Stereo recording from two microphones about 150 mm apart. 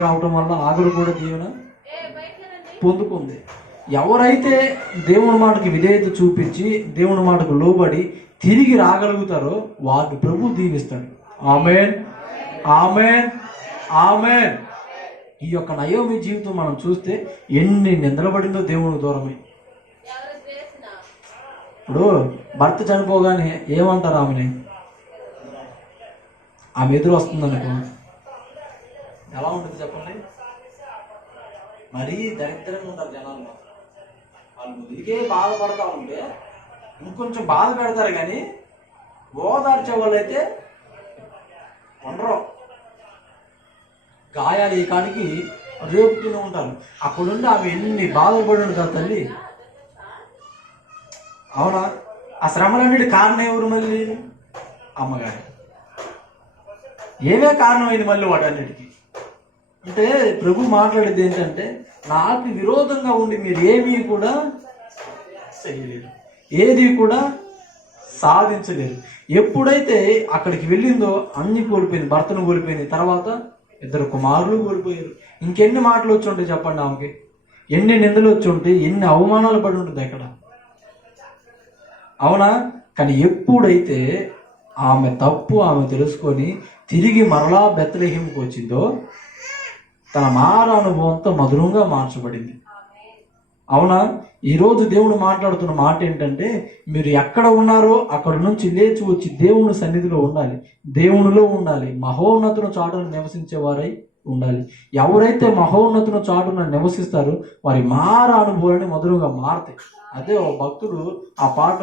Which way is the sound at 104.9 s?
30° left (ahead or behind).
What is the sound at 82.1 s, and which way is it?
Speech, 30° left (ahead or behind).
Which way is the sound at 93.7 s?
30° left (ahead or behind).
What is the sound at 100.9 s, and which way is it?
Speech, 30° left (ahead or behind).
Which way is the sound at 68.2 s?
30° left (ahead or behind).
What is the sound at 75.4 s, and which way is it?
Speech, 30° left (ahead or behind).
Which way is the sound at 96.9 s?
30° left (ahead or behind).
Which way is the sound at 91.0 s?
30° left (ahead or behind).